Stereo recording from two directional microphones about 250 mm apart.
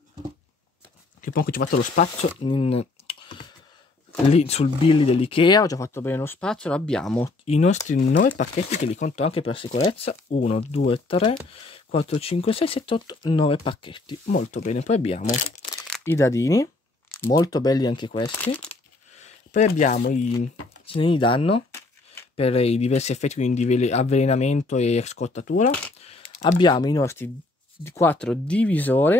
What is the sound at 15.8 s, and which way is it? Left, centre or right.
Speech, centre.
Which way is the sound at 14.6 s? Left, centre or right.
Left.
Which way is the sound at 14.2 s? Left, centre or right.
Left.